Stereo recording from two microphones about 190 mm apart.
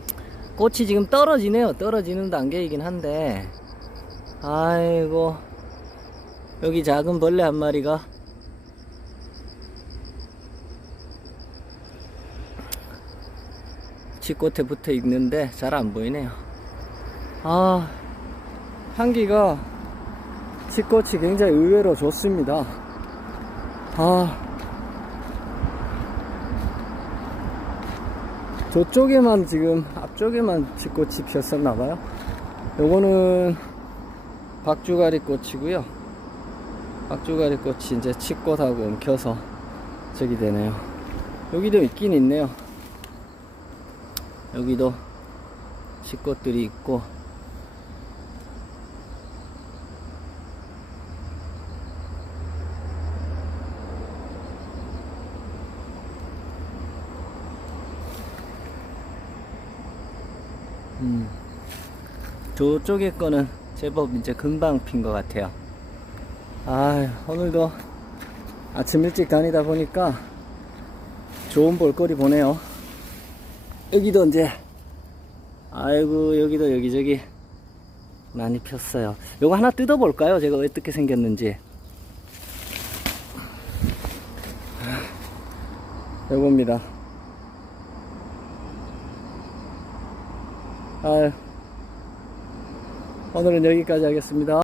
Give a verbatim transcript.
꽃이 지금 떨어지네요. 떨어지는 단계이긴 한데, 아이고, 여기 작은 벌레 한 마리가 지꽃에 붙어 있는데 잘 안 보이네요. 아, 향기가 지꽃이 굉장히 의외로 좋습니다. 아, 저쪽에만 지금 앞쪽에만 지꽃이 피었었나봐요. 요거는 박주가리 꽃이고요. 박주가리 꽃이 이제 치꽃하고 엉켜서 저기 되네요. 여기도 있긴 있네요. 여기도 치꽃들이 있고, 음, 저쪽에 거는 제법 이제 금방 핀 것 같아요. 아, 오늘도 아침 일찍 다니다 보니까 좋은 볼거리 보네요. 여기도 이제, 아이고, 여기도 여기저기 많이 폈어요. 요거 하나 뜯어볼까요? 제가 어떻게 생겼는지. 요겁니다. 아유, 오늘은 여기까지 하겠습니다.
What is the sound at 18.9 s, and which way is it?
Speech, centre (ahead or behind).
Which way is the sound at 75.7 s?
15° left (ahead or behind).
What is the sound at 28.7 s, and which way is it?
Speech, 15° left (ahead or behind).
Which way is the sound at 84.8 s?
10° left (ahead or behind).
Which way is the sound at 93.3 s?
15° left (ahead or behind).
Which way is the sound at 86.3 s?
15° left (ahead or behind).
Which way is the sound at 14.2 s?
5° left (ahead or behind).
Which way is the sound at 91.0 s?
10° left (ahead or behind).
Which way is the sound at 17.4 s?
5° left (ahead or behind).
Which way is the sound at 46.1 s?
10° left (ahead or behind).